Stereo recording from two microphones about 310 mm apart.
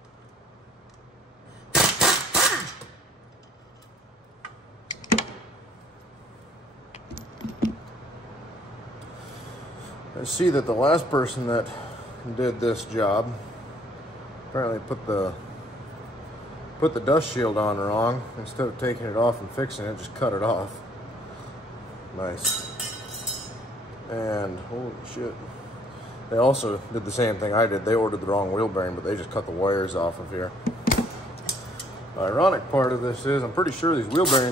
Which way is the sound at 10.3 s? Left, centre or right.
Centre.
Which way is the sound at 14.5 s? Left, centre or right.
Centre.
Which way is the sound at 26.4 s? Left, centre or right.
Centre.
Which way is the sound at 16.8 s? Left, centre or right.
Centre.